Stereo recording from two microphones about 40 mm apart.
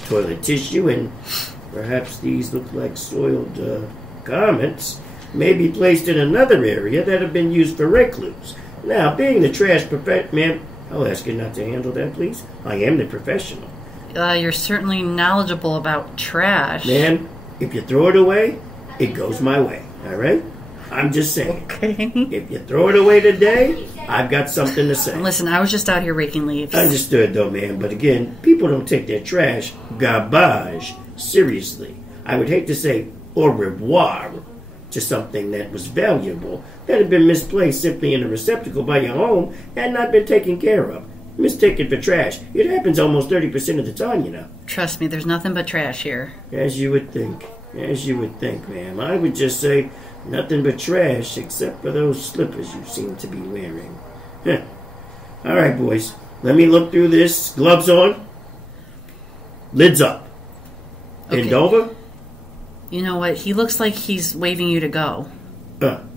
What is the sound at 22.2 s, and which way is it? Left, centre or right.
Speech, centre.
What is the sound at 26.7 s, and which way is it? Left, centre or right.
Speech, centre.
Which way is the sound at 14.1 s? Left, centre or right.
Centre.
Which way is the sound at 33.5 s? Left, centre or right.
Centre.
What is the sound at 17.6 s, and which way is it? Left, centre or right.
Speech, centre.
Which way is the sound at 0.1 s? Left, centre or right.
Centre.